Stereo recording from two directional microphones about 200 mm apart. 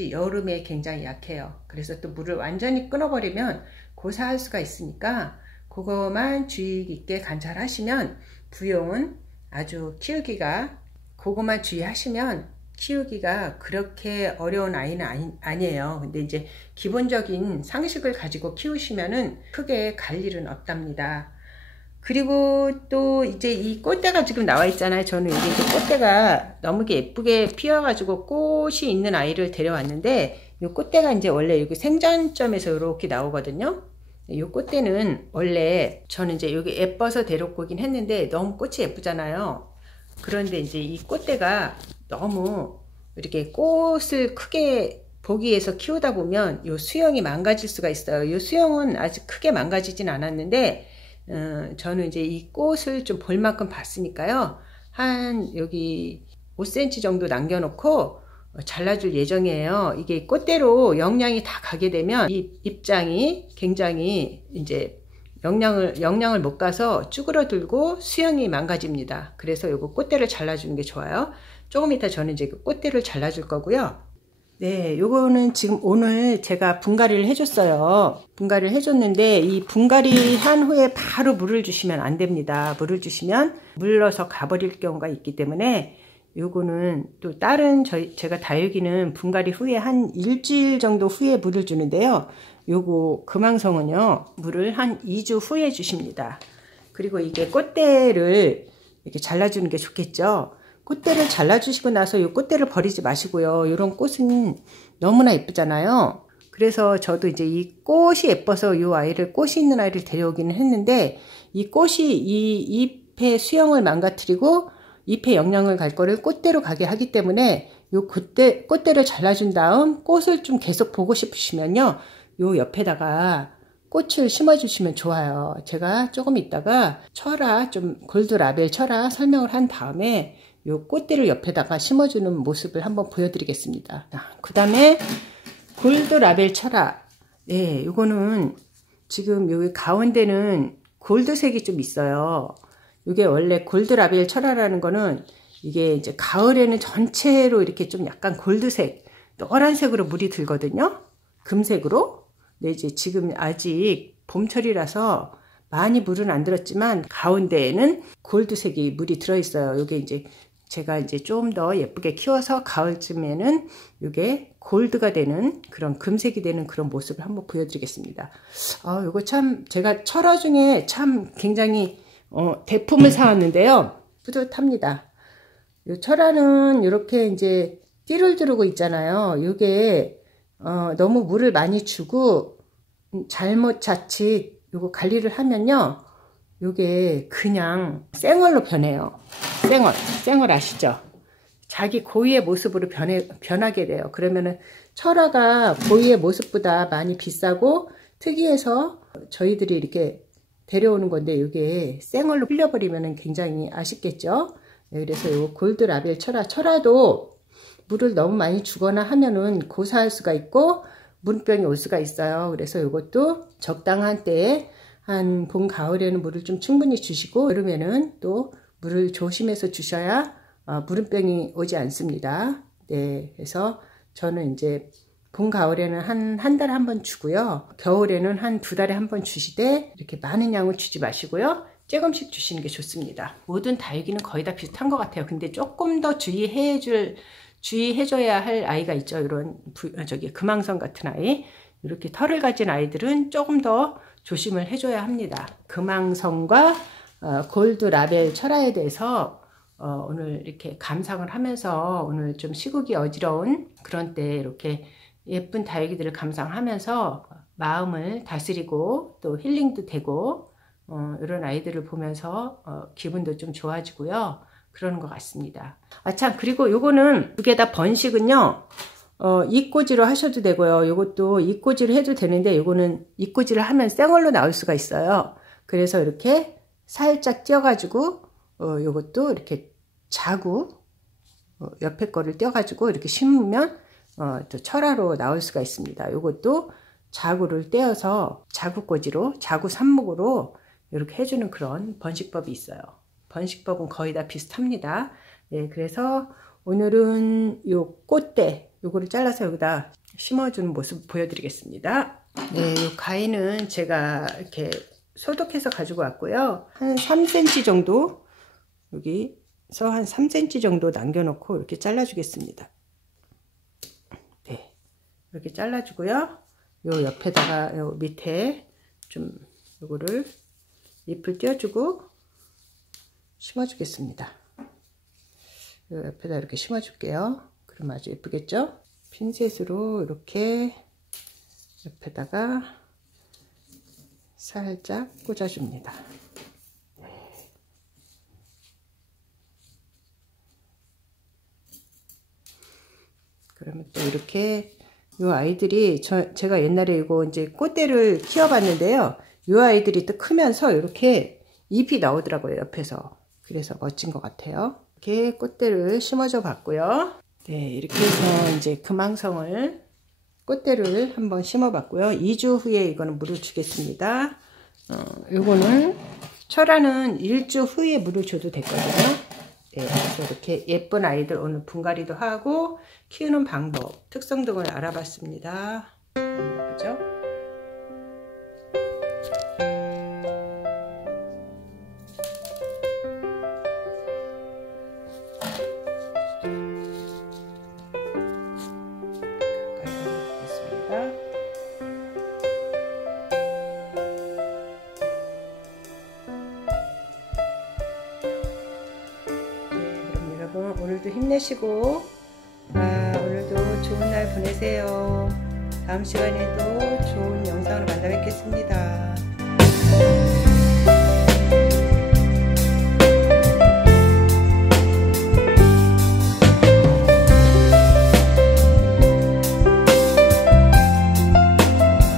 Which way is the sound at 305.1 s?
10° right (ahead or behind).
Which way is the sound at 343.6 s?
25° right (ahead or behind).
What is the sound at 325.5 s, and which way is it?
Speech, 25° right (ahead or behind).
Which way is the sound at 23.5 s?
10° right (ahead or behind).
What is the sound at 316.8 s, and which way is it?
Speech, 25° right (ahead or behind).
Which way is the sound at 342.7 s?
10° right (ahead or behind).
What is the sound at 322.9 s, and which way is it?
Speech, 15° right (ahead or behind).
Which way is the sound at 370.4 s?
30° right (ahead or behind).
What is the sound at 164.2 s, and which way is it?
Speech, 15° right (ahead or behind).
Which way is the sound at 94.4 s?
10° right (ahead or behind).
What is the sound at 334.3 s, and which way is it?
Speech, 20° right (ahead or behind).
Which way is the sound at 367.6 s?
35° right (ahead or behind).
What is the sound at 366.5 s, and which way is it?
Speech, 15° left (ahead or behind).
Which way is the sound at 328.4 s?
25° right (ahead or behind).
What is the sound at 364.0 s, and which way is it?
Speech, 10° right (ahead or behind).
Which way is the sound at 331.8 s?
20° right (ahead or behind).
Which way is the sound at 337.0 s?
20° right (ahead or behind).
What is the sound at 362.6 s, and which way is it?
Speech, 15° right (ahead or behind).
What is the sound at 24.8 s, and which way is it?
Speech, 10° left (ahead or behind).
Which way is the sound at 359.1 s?
10° right (ahead or behind).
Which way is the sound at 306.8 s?
25° right (ahead or behind).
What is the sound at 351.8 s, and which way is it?
Speech, 15° right (ahead or behind).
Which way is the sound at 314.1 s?
30° right (ahead or behind).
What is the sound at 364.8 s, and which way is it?
Speech, 45° left (ahead or behind).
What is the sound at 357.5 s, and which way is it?
Speech, 30° right (ahead or behind).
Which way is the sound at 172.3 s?
35° right (ahead or behind).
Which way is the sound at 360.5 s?
20° right (ahead or behind).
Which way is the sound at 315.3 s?
10° right (ahead or behind).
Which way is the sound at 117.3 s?
20° right (ahead or behind).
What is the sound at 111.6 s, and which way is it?
Speech, 25° right (ahead or behind).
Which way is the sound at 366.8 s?
Centre (ahead or behind).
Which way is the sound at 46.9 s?
Centre (ahead or behind).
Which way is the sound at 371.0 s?
10° right (ahead or behind).